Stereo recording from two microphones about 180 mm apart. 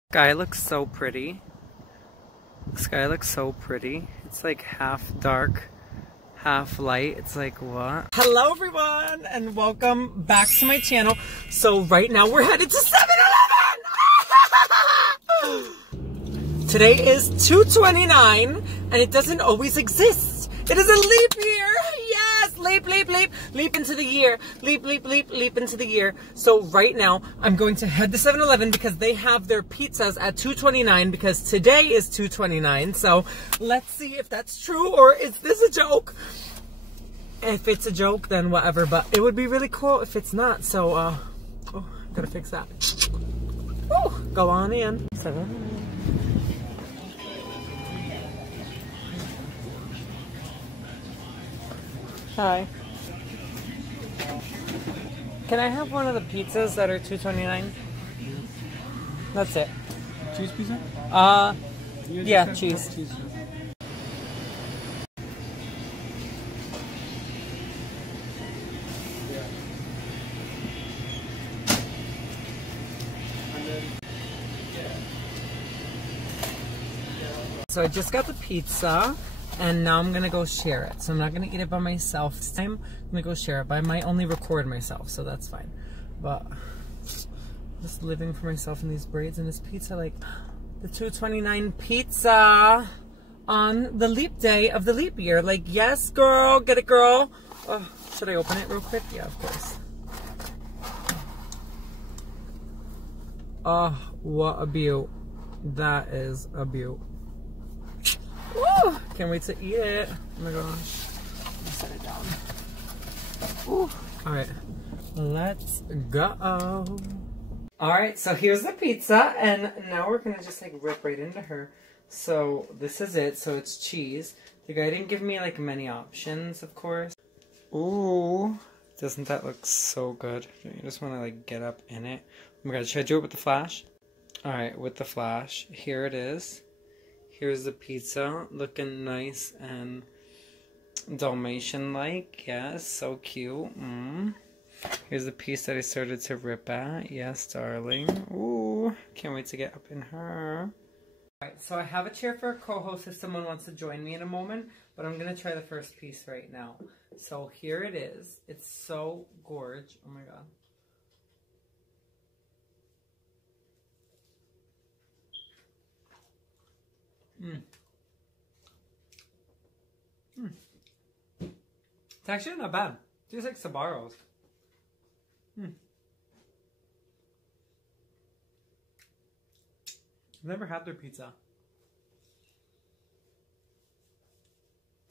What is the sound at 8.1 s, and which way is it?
Speech, 25° right (ahead or behind).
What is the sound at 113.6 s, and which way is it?
Speech, 10° left (ahead or behind).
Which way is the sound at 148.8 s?
Centre (ahead or behind).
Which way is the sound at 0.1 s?
10° left (ahead or behind).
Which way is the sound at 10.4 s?
Centre (ahead or behind).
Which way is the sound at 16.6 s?
20° right (ahead or behind).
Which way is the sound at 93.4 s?
20° right (ahead or behind).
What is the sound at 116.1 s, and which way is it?
Music, 20° right (ahead or behind).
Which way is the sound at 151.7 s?
10° left (ahead or behind).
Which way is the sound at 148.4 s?
15° left (ahead or behind).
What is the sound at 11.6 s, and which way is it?
Snicker, 20° right (ahead or behind).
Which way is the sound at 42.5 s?
20° right (ahead or behind).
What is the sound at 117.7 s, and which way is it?
Speech, 20° left (ahead or behind).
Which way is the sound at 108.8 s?
15° right (ahead or behind).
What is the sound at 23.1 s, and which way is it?
Speech, 25° right (ahead or behind).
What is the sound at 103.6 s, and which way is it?
A woman's voice, 15° right (ahead or behind).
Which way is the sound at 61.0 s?
Centre (ahead or behind).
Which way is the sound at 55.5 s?
10° left (ahead or behind).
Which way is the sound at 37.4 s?
20° right (ahead or behind).